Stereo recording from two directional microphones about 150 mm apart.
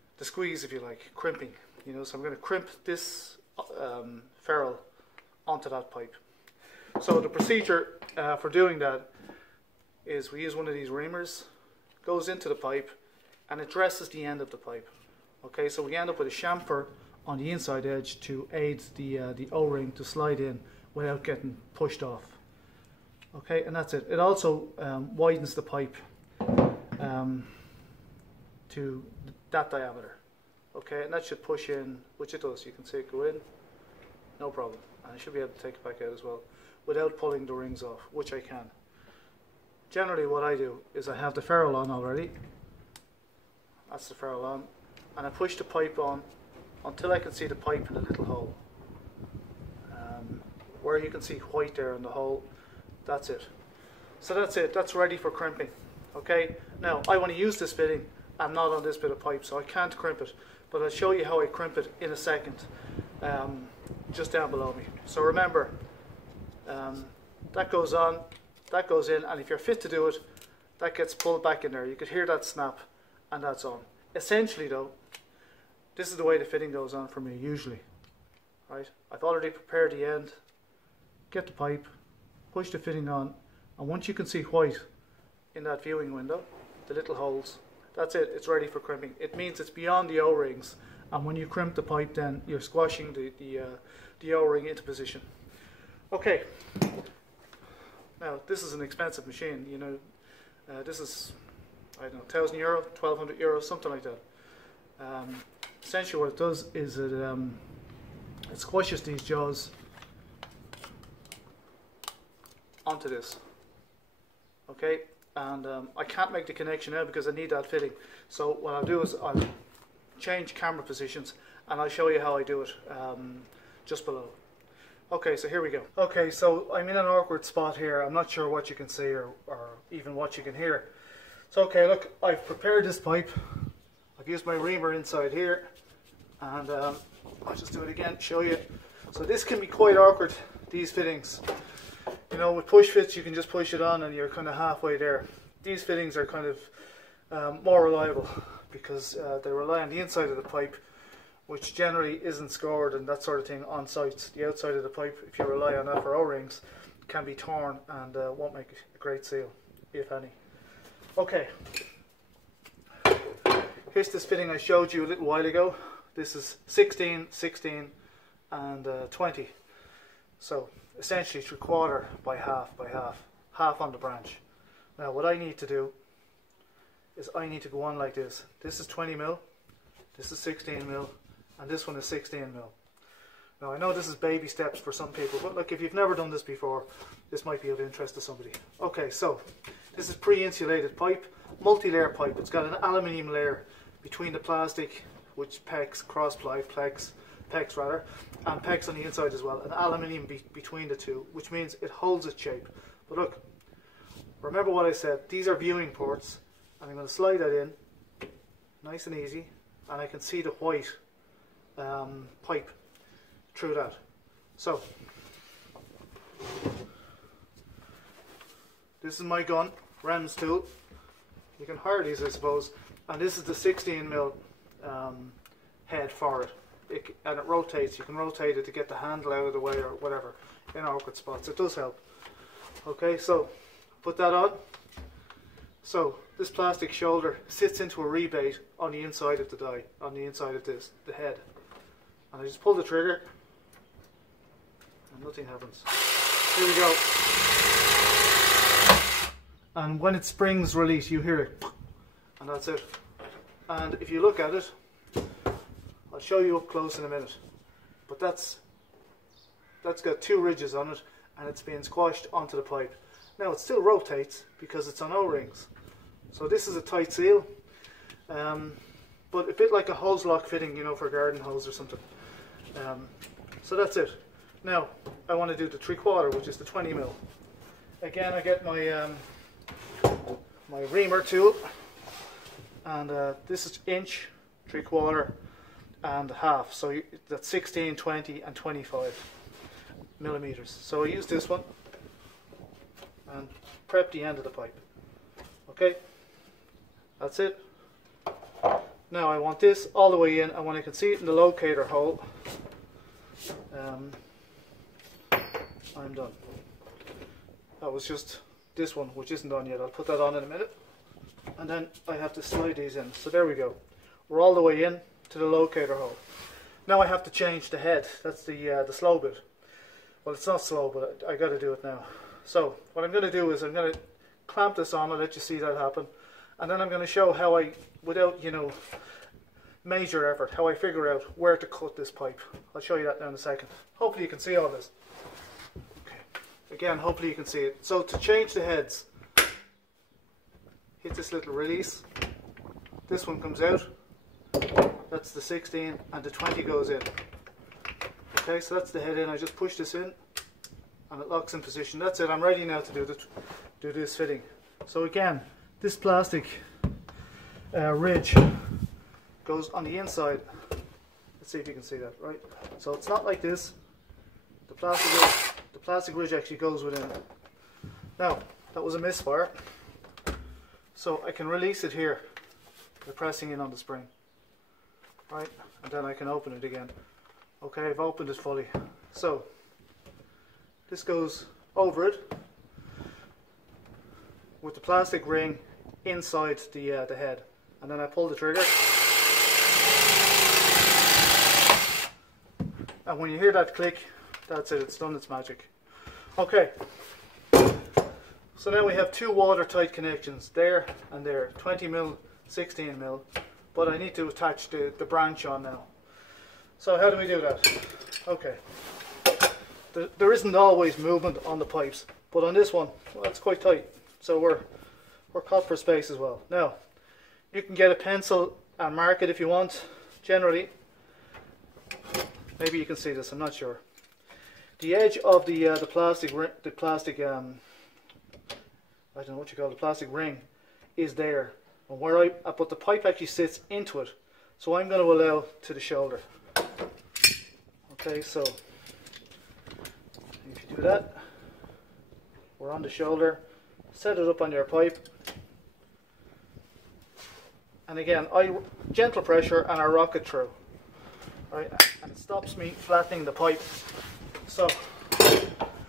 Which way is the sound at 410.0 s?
Centre (ahead or behind).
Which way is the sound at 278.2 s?
20° left (ahead or behind).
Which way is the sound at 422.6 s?
5° left (ahead or behind).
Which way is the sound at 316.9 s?
15° left (ahead or behind).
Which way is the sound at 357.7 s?
10° left (ahead or behind).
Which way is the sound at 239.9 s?
10° left (ahead or behind).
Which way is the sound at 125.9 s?
20° left (ahead or behind).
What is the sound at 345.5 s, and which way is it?
Speech, 15° left (ahead or behind).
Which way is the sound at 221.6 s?
10° left (ahead or behind).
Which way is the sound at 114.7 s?
Centre (ahead or behind).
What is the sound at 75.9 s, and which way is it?
Speech, centre (ahead or behind).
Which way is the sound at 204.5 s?
15° left (ahead or behind).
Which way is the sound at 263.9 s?
15° left (ahead or behind).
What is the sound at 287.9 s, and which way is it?
Speech, centre (ahead or behind).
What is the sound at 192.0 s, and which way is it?
A man's voice, 15° left (ahead or behind).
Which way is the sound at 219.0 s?
15° left (ahead or behind).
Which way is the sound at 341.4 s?
15° left (ahead or behind).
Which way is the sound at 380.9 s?
20° left (ahead or behind).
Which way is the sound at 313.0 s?
Centre (ahead or behind).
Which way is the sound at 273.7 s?
15° left (ahead or behind).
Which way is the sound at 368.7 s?
15° left (ahead or behind).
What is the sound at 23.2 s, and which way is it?
Speech, 5° right (ahead or behind).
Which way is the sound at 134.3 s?
15° left (ahead or behind).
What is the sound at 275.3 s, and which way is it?
Speech, 15° left (ahead or behind).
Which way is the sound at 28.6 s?
5° right (ahead or behind).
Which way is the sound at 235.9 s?
10° left (ahead or behind).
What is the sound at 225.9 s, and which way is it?
Speech, 10° left (ahead or behind).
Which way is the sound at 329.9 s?
20° left (ahead or behind).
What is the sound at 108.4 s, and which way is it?
Speech, centre (ahead or behind).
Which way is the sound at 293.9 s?
Centre (ahead or behind).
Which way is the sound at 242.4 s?
10° left (ahead or behind).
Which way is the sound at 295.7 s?
5° right (ahead or behind).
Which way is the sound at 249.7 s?
15° left (ahead or behind).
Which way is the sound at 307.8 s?
Centre (ahead or behind).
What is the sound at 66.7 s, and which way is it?
Speech, centre (ahead or behind).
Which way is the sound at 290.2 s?
Centre (ahead or behind).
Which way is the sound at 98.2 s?
Centre (ahead or behind).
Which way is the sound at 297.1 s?
Centre (ahead or behind).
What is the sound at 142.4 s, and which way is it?
Speech, 15° left (ahead or behind).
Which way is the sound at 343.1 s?
15° left (ahead or behind).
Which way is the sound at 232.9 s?
5° left (ahead or behind).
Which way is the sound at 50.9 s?
Centre (ahead or behind).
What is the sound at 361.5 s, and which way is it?
Speech, 20° left (ahead or behind).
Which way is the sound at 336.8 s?
15° left (ahead or behind).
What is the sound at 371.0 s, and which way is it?
Speech, 10° left (ahead or behind).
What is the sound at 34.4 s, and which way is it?
Speech, centre (ahead or behind).